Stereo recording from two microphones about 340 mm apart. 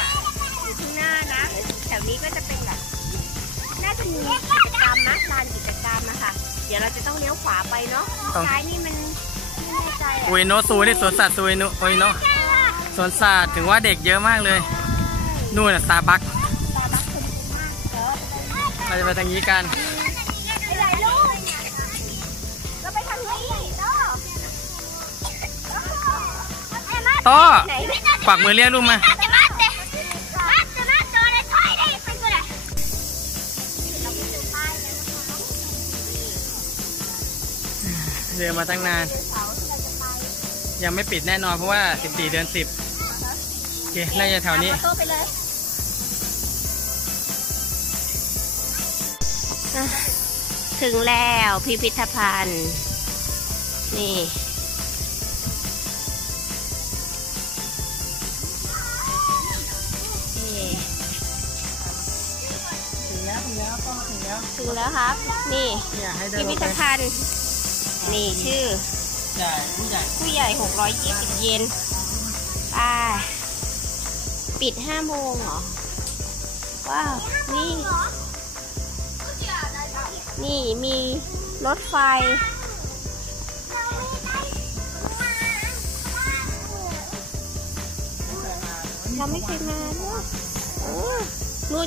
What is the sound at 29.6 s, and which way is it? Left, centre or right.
Children playing, right.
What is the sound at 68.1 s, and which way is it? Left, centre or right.
Speech, centre.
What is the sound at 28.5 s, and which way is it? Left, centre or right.
Speech, centre.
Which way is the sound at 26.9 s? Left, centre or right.
Centre.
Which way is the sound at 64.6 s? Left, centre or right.
Centre.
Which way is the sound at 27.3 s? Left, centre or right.
Centre.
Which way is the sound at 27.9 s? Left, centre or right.
Centre.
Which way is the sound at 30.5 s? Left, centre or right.
Right.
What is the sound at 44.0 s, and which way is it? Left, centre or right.
Speech, centre.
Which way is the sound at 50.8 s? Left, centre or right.
Centre.